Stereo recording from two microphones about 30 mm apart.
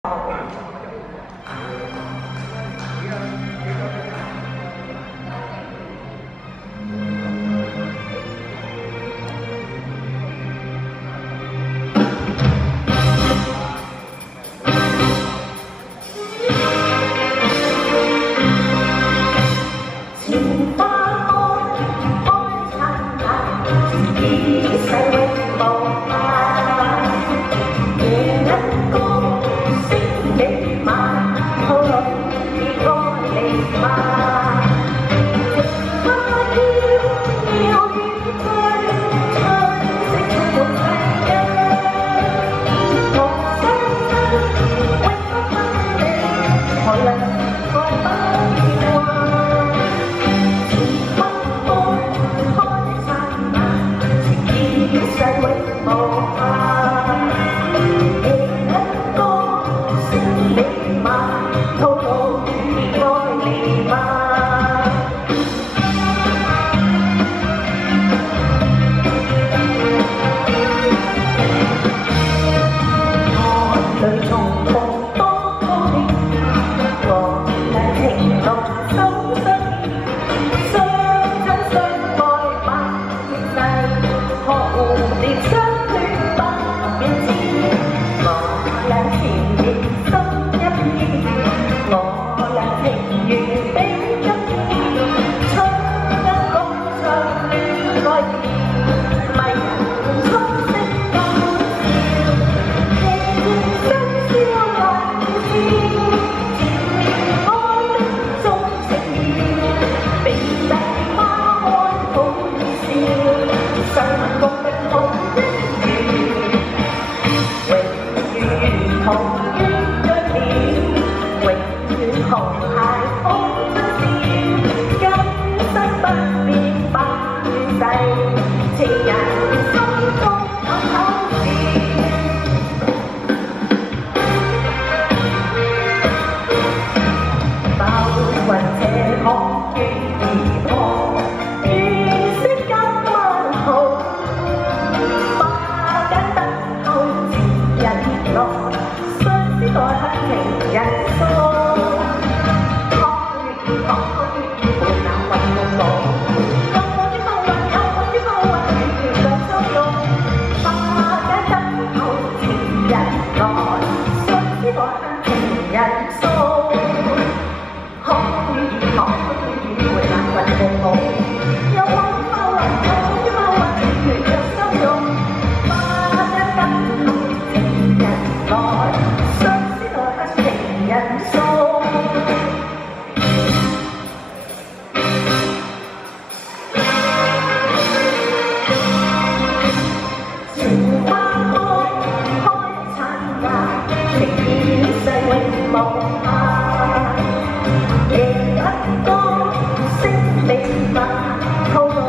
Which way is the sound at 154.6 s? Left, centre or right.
Left.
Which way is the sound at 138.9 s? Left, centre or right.
Left.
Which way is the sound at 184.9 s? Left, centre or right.
Left.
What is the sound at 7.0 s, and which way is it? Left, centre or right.
Music, left.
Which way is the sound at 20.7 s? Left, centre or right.
Left.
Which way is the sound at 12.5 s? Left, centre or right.
Centre.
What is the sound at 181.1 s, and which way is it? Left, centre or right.
Music, left.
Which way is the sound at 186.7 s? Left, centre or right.
Left.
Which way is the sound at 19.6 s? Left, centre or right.
Centre.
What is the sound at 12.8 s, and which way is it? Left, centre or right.
Music, left.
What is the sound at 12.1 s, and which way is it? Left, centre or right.
Music, left.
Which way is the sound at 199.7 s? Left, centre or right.
Left.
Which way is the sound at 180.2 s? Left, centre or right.
Left.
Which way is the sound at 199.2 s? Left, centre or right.
Left.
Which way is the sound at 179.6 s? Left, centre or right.
Left.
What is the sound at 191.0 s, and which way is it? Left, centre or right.
Music, left.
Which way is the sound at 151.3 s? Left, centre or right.
Left.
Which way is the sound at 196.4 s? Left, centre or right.
Left.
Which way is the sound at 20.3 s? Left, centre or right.
Left.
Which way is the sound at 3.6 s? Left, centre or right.
Centre.